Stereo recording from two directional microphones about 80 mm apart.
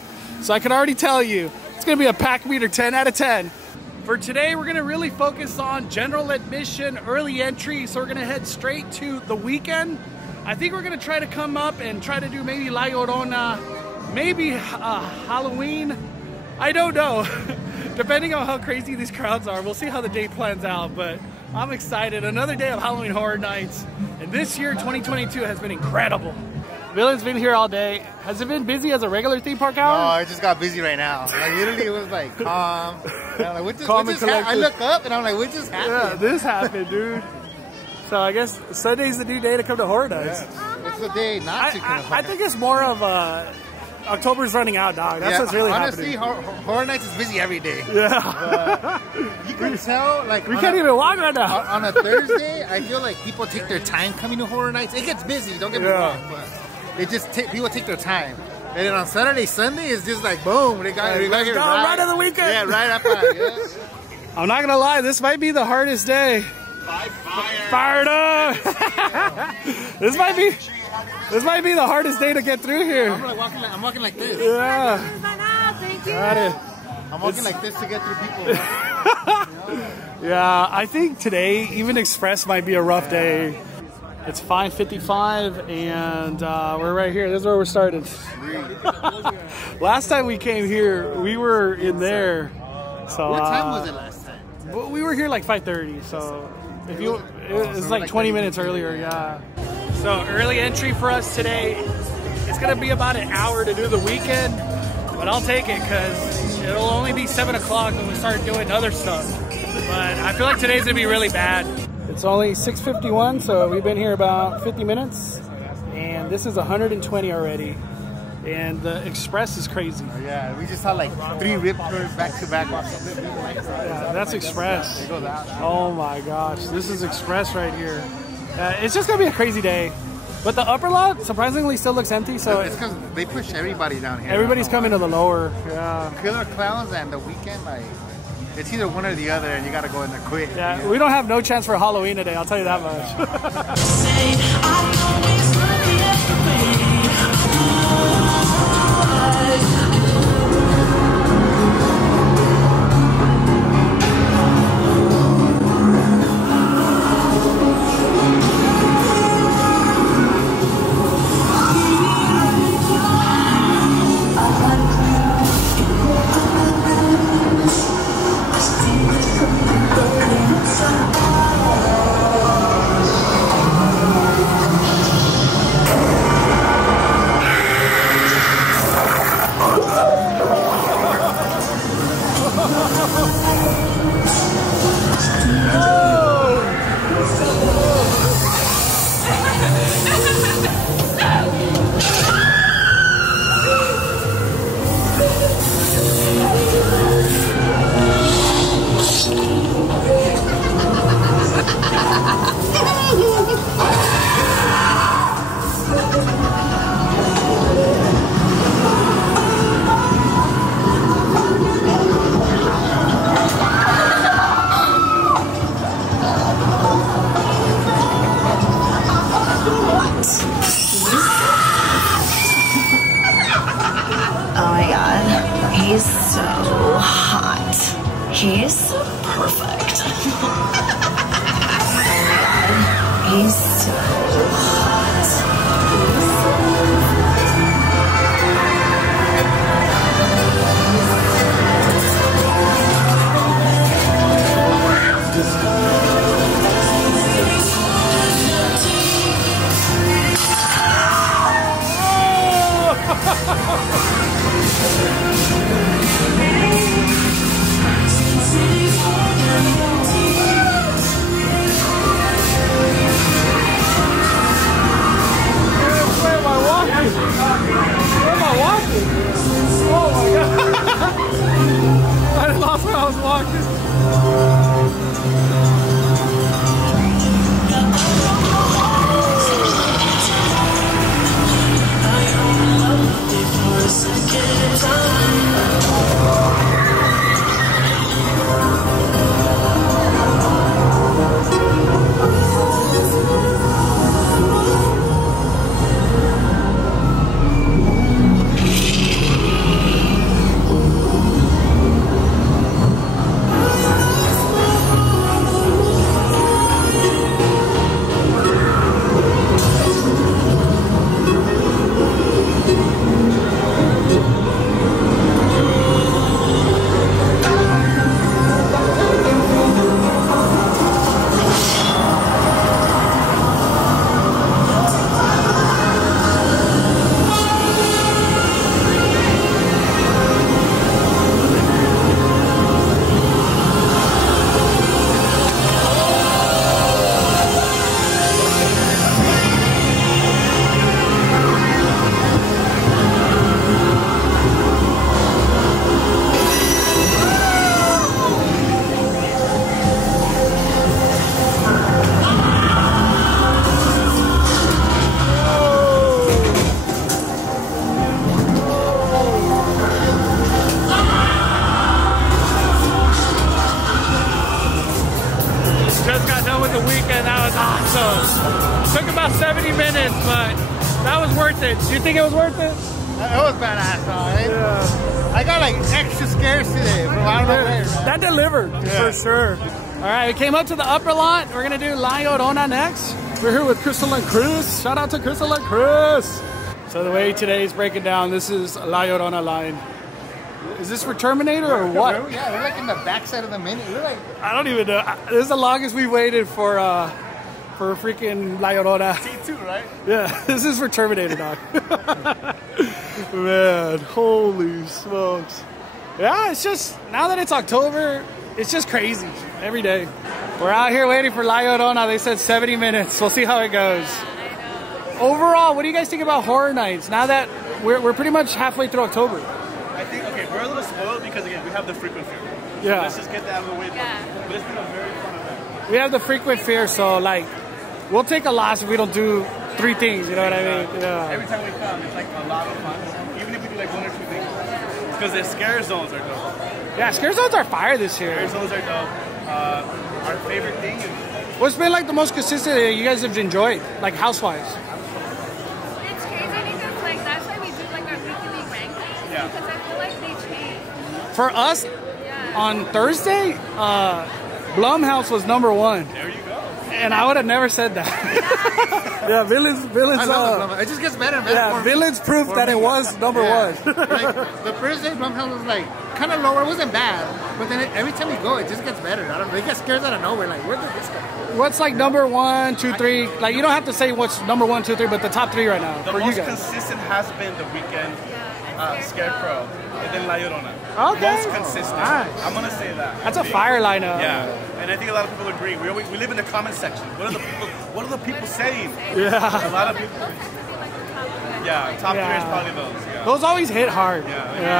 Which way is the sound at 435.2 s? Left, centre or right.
Centre.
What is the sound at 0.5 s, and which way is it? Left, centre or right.
A man's voice, centre.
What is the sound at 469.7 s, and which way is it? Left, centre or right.
Speech, right.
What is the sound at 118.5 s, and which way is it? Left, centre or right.
Speech, left.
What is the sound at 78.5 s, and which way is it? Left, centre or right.
Speech, left.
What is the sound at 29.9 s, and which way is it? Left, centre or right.
Speech, centre.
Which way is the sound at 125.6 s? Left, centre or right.
Centre.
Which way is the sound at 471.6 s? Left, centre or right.
Centre.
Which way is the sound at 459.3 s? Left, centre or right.
Right.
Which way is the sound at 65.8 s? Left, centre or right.
Left.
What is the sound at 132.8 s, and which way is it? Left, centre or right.
Speech, centre.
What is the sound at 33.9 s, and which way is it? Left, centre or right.
Speech, centre.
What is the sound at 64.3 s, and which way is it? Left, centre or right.
Speech, centre.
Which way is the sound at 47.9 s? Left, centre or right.
Right.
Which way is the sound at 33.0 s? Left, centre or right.
Right.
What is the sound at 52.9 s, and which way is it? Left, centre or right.
Speech, right.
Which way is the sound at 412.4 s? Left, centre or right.
Centre.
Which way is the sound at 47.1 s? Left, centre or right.
Centre.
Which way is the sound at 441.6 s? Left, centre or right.
Centre.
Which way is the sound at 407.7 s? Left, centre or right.
Centre.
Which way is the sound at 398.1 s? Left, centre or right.
Left.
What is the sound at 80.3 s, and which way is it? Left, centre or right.
Speech, centre.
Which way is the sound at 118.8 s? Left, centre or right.
Centre.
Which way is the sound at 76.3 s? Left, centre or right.
Centre.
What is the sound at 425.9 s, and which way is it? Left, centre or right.
A man's voice, centre.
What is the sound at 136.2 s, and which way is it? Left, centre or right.
Speech, left.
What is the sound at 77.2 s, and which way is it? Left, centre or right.
Speech, left.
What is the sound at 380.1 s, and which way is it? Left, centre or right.
Speech, centre.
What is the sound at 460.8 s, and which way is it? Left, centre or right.
Speech, right.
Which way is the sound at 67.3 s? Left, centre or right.
Centre.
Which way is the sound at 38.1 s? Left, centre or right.
Right.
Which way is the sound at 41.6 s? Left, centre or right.
Right.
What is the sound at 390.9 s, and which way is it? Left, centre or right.
Speech, centre.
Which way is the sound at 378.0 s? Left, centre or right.
Right.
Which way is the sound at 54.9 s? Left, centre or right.
Centre.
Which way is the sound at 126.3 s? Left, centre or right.
Centre.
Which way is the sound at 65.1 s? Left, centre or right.
Centre.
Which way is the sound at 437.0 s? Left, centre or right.
Centre.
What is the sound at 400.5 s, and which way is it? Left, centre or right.
Speech, centre.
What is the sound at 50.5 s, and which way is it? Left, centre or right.
Speech, right.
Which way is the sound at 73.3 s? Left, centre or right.
Left.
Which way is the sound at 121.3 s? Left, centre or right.
Right.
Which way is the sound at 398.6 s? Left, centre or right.
Left.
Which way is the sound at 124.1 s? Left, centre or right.
Centre.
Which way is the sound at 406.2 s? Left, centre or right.
Centre.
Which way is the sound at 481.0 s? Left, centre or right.
Centre.